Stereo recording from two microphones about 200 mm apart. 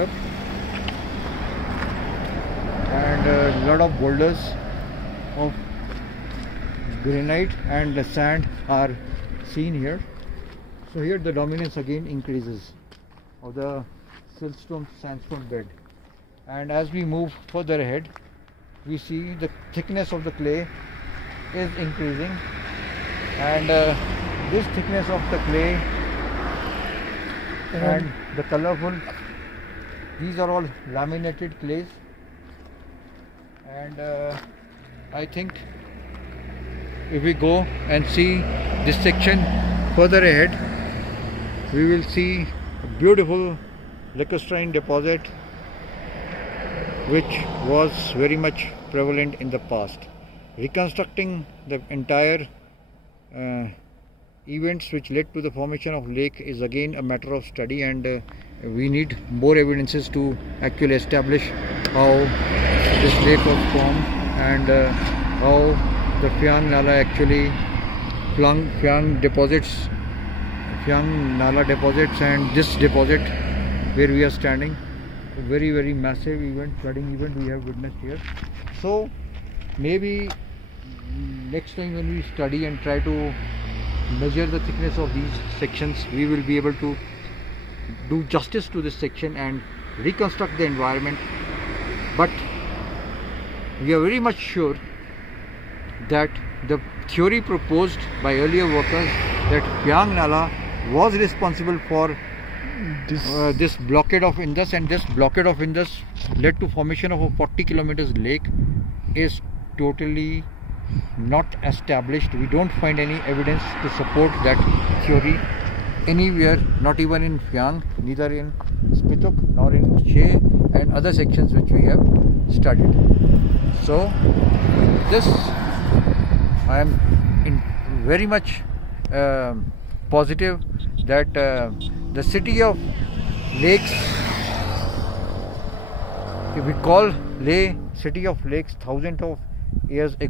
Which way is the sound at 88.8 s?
Centre (ahead or behind).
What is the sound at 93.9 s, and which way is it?
Speech, centre (ahead or behind).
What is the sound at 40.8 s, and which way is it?
Vehicle, 50° right (ahead or behind).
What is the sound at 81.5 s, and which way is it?
Speech, 30° right (ahead or behind).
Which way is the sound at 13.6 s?
20° left (ahead or behind).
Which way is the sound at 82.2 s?
Centre (ahead or behind).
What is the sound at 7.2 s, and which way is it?
Speech, 40° left (ahead or behind).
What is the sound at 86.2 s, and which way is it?
Speech, centre (ahead or behind).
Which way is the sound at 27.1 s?
60° right (ahead or behind).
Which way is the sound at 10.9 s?
40° left (ahead or behind).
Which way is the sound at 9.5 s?
70° left (ahead or behind).